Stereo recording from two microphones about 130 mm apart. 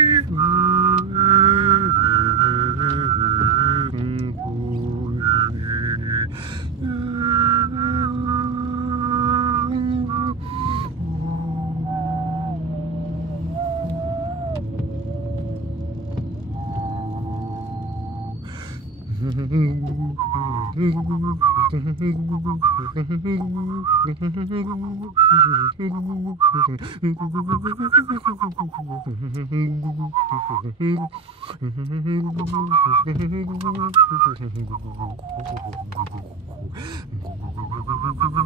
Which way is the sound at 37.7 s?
35° right (ahead or behind).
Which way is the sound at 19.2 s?
35° right (ahead or behind).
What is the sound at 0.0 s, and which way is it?
Music, 45° right (ahead or behind).